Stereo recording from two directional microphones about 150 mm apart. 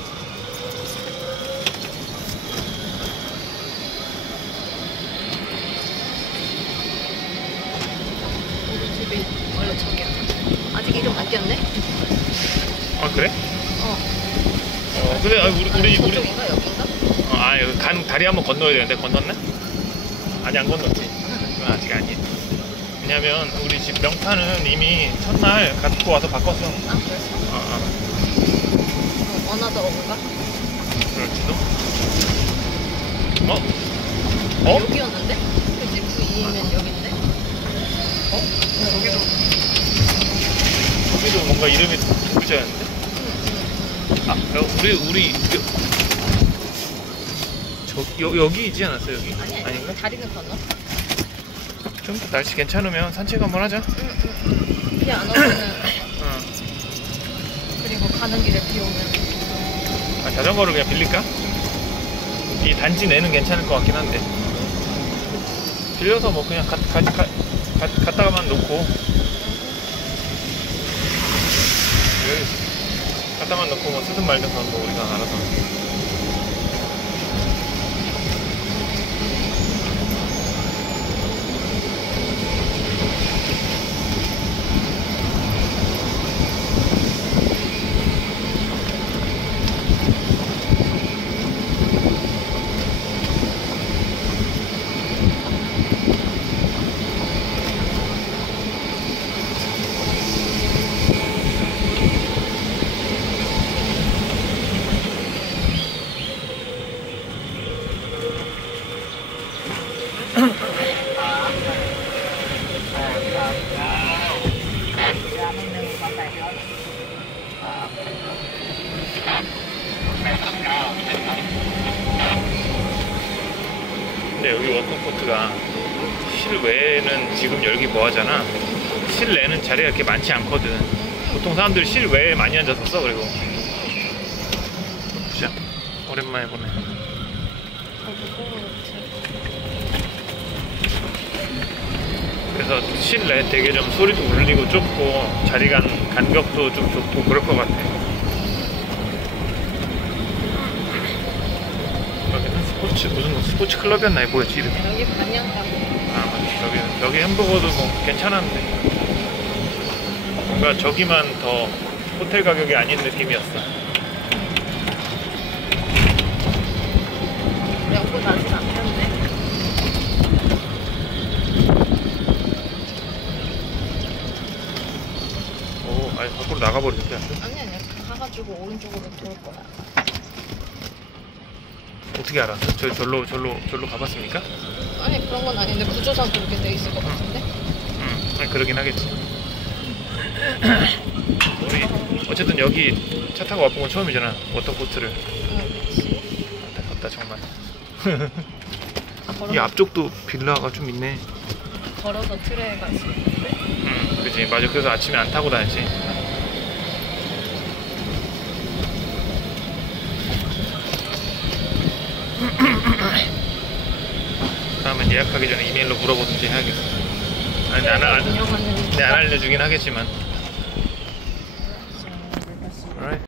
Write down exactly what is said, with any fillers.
집이 원래 저기야. 아직 이름 안 띄었네? 아 그래? 어. 어 근데 아, 우리 우리 우리 저쪽인가 여긴가? 어, 아 여기 간 다리 한번 건너야 되는데 건넜나? 아니 안 건넜지. 그건 아직 아니야. 왜냐면 우리 집 명판은 이미 첫날 갖고 와서 바꿨어. 아 그랬어? 어. 어. 원하더라고가? 그럴지도. 어? 어? 여기였는데? 그치 구이면 여긴데? 어? 저기도 저기도 뭔가 이름이 두부자였는데? 응. 아 우리 우리 저 여, 여기이지 않았어 여기? 아니 아니 아닌가? 다리는 건너? 좀 날씨 괜찮으면 산책 한번 하자. 응 응. 비 안 오면은. 응. 그리고 가는 길에 비 오면. 아 자전거를 그냥 빌릴까? 이 단지 내는 괜찮을 것 같긴 한데. 빌려서 뭐 그냥 가, 가, 가, 가, 갔다가만 놓고. 갖다만 놓고 뭐 쓰든 말든 뭐 우리가 알아서. 근데 여기 워터포트가 실외에는 지금 열기 뭐하잖아. 실내는 자리가 이렇게 많지 않거든. 보통 사람들이 실외에 많이 앉았었어. 그리고 보자. 오랜만에 보네. 그래서 실내 되게 좀 소리도 울리고 좁고 자리 간, 간격도 좀 좋고 그럴 것 같아. 여기는 스포츠 무슨 스포츠 클럽이었나 뭐였지 이름이? 여기 반영가. 아 맞지. 여기 여기 햄버거도 뭐 괜찮았는데 뭔가 저기만 더 호텔 가격이 아닌 느낌이었어. 연꽃 아직 안 폈네. 오, 아니 밖으로 나가버리는데 안 돼? 아니 아니 가가지고 오른쪽으로 돌 거야. 어떻게 알았어? 저 절로 절로 절로 가봤습니까? 아니 그런 건 아닌데 구조상 그렇게 돼 있을 것 같은데. 응, 응 그러긴 하겠지. 우리 어쨌든 여기 차 타고 와본 건 처음이잖아. 워터포트를. 응, 그렇지. 안타깝다 정말. 이 앞쪽도 빌라가 좀 있네. 걸어서 트레 갈 수 있는데. 응, 그지. 맞아. 그래서 아침에 안 타고 다니지. 다음엔 예약하기 전에 이메일로 물어보든지 해야겠어. 아니, 안, 안, 안, 안 알려주긴 하겠지만. Alright.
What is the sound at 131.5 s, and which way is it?
Speech, 30° left (ahead or behind).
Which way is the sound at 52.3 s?
5° left (ahead or behind).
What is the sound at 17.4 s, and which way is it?
Speech, 20° left (ahead or behind).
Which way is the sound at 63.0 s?
25° left (ahead or behind).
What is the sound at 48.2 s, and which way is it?
Speech, 20° left (ahead or behind).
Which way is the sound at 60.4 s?
20° left (ahead or behind).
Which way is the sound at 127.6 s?
20° left (ahead or behind).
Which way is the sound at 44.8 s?
25° left (ahead or behind).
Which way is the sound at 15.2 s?
25° left (ahead or behind).